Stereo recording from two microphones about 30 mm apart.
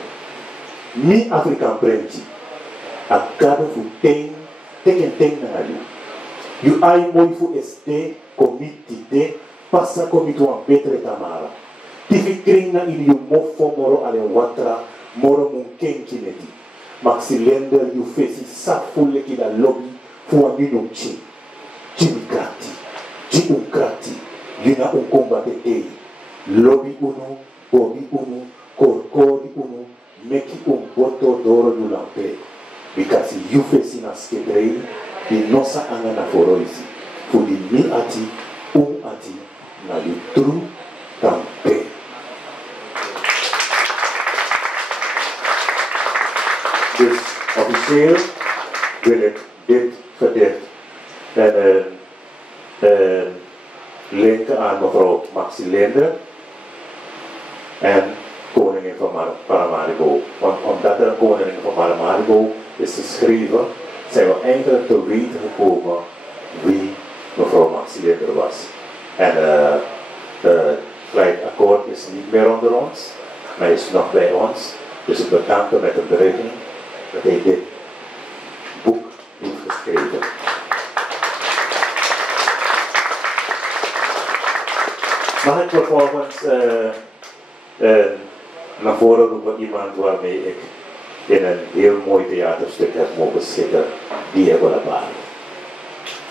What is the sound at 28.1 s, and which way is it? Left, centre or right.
Speech, right.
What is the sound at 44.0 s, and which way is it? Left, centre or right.
Applause, right.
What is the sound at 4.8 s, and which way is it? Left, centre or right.
Speech, right.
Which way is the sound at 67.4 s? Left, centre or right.
Right.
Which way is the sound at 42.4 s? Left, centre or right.
Right.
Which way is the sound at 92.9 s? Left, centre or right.
Right.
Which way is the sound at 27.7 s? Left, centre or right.
Right.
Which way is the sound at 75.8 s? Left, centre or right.
Right.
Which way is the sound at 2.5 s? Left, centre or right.
Right.